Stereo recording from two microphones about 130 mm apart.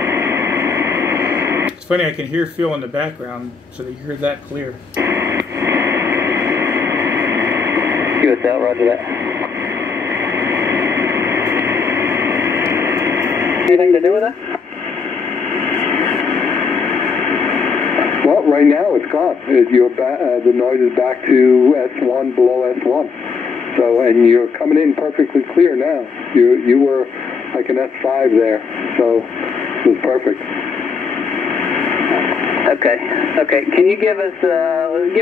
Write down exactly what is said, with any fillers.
It's funny, I can hear Phil in the background, so that you hear that clear. U S L, roger that. Anything to do with that? Well, right now it's gone. You're uh, the noise is back to S one, below S one. So, and you're coming in perfectly clear now. You you were like an S five there, so it was perfect. Okay. Okay. Can you give us uh, give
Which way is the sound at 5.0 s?
20° right (ahead or behind).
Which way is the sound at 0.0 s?
20° right (ahead or behind).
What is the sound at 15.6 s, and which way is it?
Radio, 5° left (ahead or behind).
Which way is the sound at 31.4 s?
Centre (ahead or behind).